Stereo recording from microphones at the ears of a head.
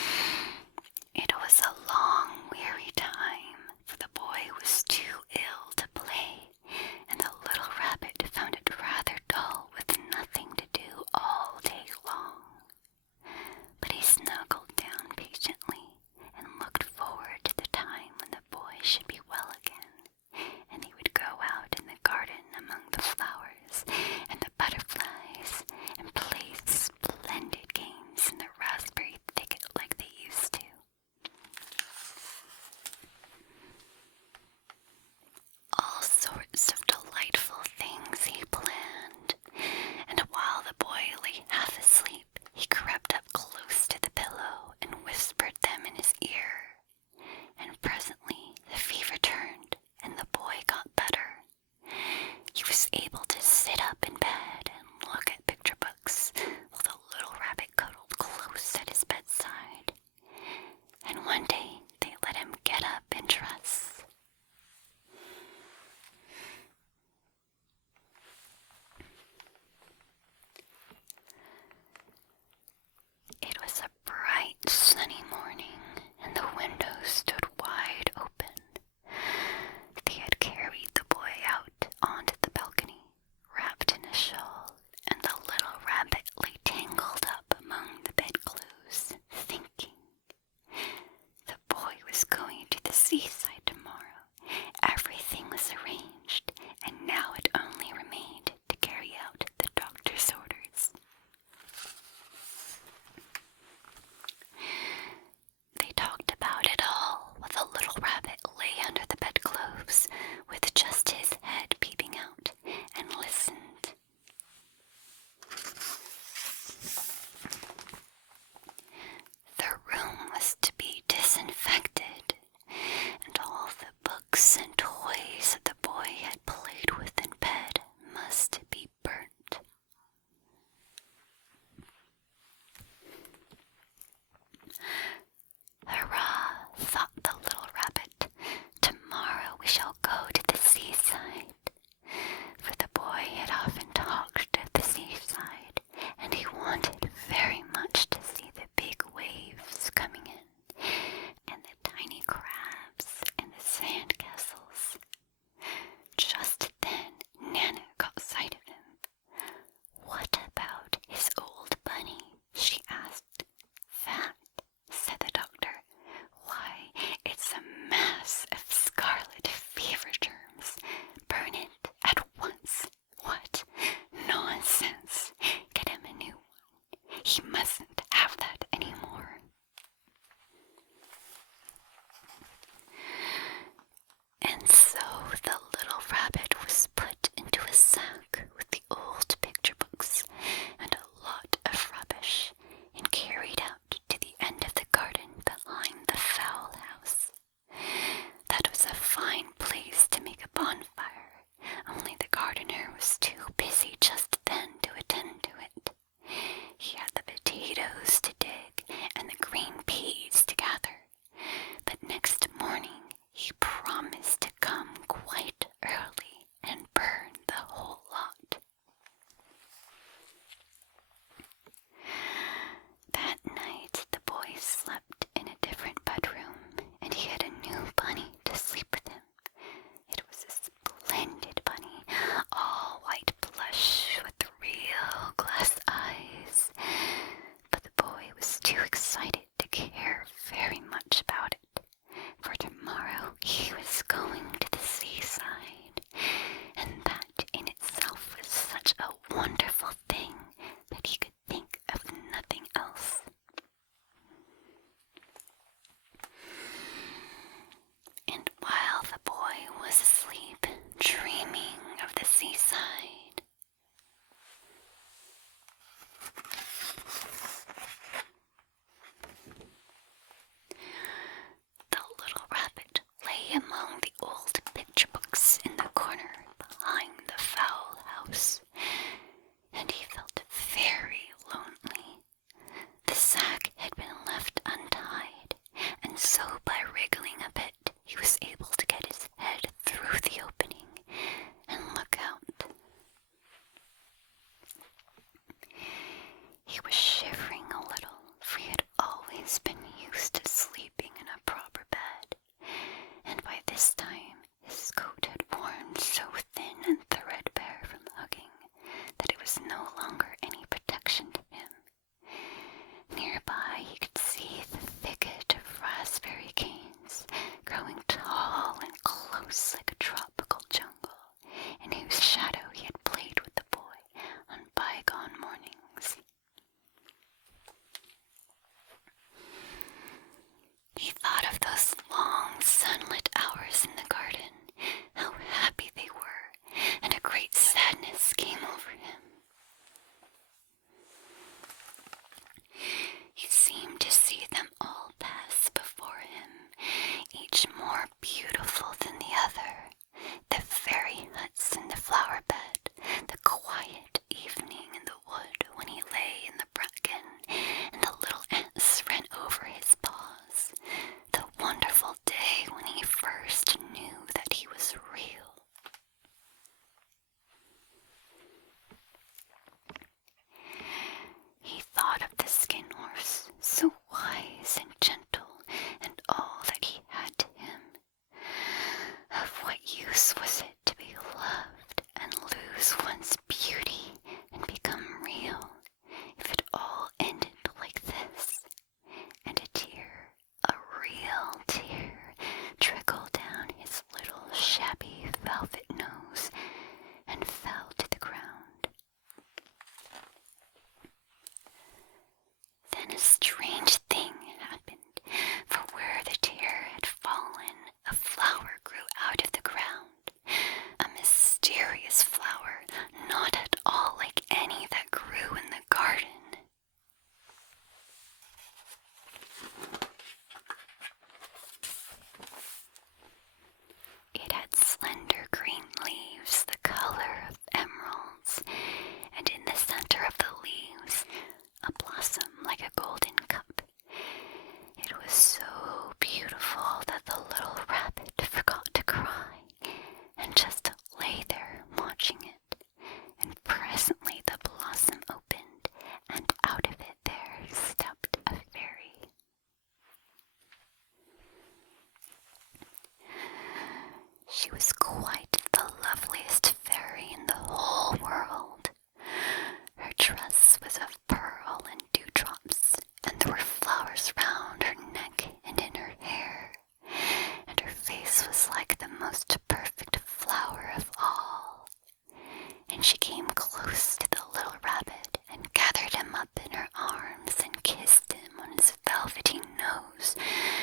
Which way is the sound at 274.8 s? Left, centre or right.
Right.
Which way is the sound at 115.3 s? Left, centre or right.
Right.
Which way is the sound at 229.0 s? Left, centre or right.
Left.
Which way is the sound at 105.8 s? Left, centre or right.
Right.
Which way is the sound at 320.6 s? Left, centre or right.
Left.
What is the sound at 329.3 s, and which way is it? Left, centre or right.
Snort, right.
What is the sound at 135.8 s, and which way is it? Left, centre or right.
Whispering, left.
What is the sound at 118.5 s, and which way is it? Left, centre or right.
Whispering, right.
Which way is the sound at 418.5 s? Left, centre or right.
Right.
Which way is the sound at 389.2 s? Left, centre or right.
Left.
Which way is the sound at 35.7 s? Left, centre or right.
Right.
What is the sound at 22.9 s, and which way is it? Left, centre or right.
Whispering, left.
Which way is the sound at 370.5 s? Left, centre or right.
Left.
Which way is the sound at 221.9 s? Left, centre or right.
Left.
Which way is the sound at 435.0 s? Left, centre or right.
Left.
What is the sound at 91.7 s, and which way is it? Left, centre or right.
Whispering, left.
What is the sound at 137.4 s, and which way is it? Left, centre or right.
Whispering, left.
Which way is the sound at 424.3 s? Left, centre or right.
Left.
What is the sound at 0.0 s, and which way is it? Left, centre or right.
Whispering, left.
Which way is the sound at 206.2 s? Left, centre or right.
Right.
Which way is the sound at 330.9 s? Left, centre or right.
Right.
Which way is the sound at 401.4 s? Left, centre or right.
Right.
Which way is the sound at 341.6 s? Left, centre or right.
Right.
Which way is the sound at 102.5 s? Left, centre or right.
Right.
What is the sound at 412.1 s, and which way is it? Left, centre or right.
Whispering, right.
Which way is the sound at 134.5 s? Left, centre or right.
Left.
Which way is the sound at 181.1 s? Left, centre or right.
Right.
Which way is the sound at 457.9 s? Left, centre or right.
Right.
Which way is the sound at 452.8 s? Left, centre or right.
Right.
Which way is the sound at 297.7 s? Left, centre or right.
Left.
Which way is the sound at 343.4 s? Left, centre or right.
Right.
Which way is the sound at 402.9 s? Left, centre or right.
Right.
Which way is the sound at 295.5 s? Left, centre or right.
Left.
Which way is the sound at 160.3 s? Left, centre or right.
Left.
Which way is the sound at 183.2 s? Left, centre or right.
Right.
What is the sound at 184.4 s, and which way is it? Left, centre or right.
Whispering, right.